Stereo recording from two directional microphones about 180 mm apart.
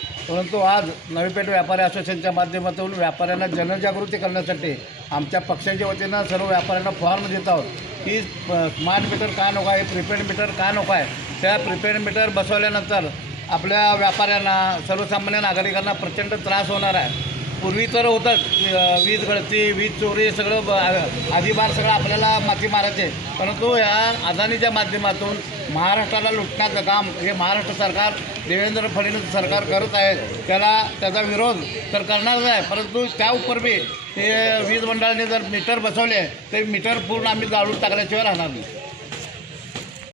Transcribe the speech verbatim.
परंतु आज नवी पेठ व्यापारी असोसिएशनच्या माध्यमातून व्यापाऱ्यांना जनजागृती करण्यासाठी आमच्या पक्षाच्या वतीनं सर्व व्यापाऱ्यांना फॉर्म देत आहोत की स्मार्ट मीटर का नको आहे, प्रीपेड मीटर का नको आहे. त्या प्रीपेड मीटर बसवल्यानंतर आपल्या व्यापाऱ्यांना, सर्वसामान्य नागरिकांना प्रचंड त्रास होणार आहे. पूर्वी तर होतं वीज गळती, वीज चोरी, सगळं अधिभार सगळं आपल्याला माती मारायचे. परंतु या अदानीच्या माध्यमातून महाराष्ट्राला लुटण्याचं काम हे महाराष्ट्र सरकार, देवेंद्र फडणवीस सरकार करत आहे. त्याला त्याचा विरोध तर करणारच आहे. परंतु त्या उपर बी ते वीज मंडळाने जर मीटर बसवले तर मीटर पूर्ण आम्ही जाळून टाकल्याशिवाय राहणार नाही.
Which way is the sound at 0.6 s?
30° left (ahead or behind).